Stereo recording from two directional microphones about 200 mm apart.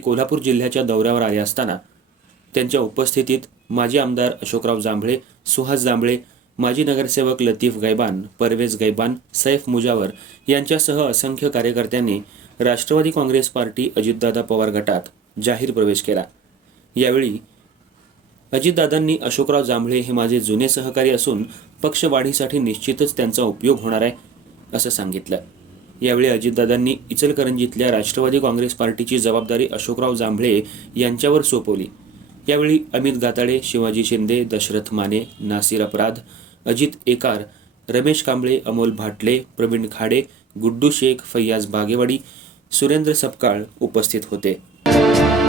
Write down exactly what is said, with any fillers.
कोल्हापूर जिल्ह्याच्या दौऱ्यावर आले असताना त्यांच्या उपस्थितीत माजी आमदार अशोकराव जांभळे, सुहास जांभळे, माजी नगरसेवक लतीफ गैबान, परवेज गैबान, सैफ मुजावर यांच्यासह असंख्य कार्यकर्त्यांनी राष्ट्रवादी काँग्रेस पार्टी अजितदादा पवार गटात जाहीर प्रवेश केला। यावेळी अजितदादांनी अशोकराव जांभळे हे माझे जुने सहकारी असून पक्ष वाढीसाठी निश्चितच त्यांचा उपयोग होणार आहे असं सांगितलं। यावेळी अजितदादांनी इचलकरंजीतल्या राष्ट्रवादी काँग्रेस पार्टीची जबाबदारी अशोकराव जांभळे यांच्यावर सोपवली। यावेळी अमित गाताडे, शिवाजी शिंदे, दशरथ माने, नासिर अपराध, अजित एकार, रमेश कांबळे, अमोल भाटले, प्रवीण खाडे, गुड्डू शेख, फैयाज बागेवाडी, सुरेंद्र सपकाळ उपस्थित होते।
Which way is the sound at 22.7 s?
40° right (ahead or behind).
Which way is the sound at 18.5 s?
40° right (ahead or behind).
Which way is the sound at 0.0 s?
40° right (ahead or behind).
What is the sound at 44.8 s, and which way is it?
Music, centre (ahead or behind).